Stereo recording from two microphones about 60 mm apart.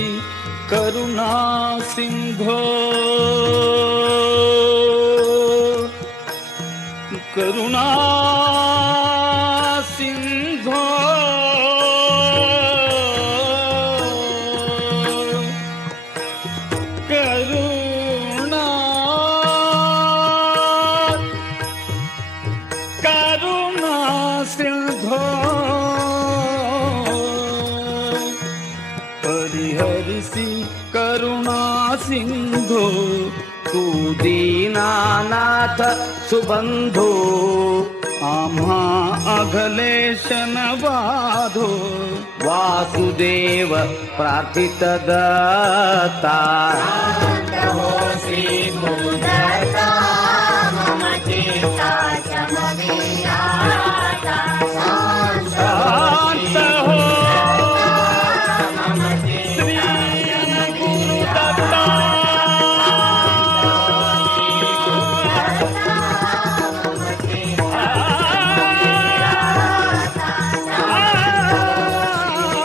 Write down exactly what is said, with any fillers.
करुणा सिंधो करुणा सिंधो करुणा करुणा सिंधो परिहरिसि करुणा सिंधो तू दीनानाथ सुबंधो आम्हा अघलेशन बाधो वासुदेव प्रार्थित दत्ता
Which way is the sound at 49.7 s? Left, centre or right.
Left.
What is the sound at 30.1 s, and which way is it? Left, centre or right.
Music, left.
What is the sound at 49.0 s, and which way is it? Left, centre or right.
Music, left.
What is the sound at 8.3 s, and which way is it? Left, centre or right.
Music, left.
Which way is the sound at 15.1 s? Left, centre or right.
Left.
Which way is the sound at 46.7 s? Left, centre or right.
Left.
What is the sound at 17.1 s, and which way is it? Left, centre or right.
Music, left.